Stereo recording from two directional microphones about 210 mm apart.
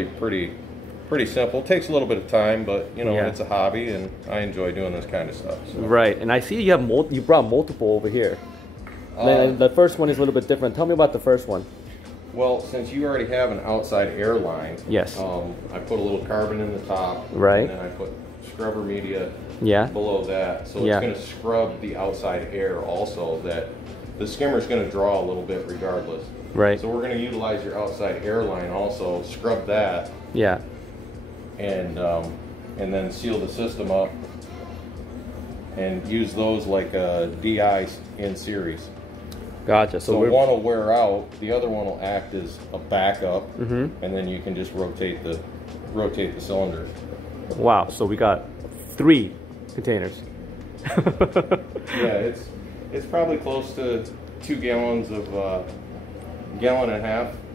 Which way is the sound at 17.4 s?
15° left (ahead or behind).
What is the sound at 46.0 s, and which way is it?
Speech, 20° left (ahead or behind).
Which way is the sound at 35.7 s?
15° left (ahead or behind).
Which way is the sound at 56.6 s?
5° right (ahead or behind).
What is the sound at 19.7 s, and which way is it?
Speech, centre (ahead or behind).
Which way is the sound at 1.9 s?
5° left (ahead or behind).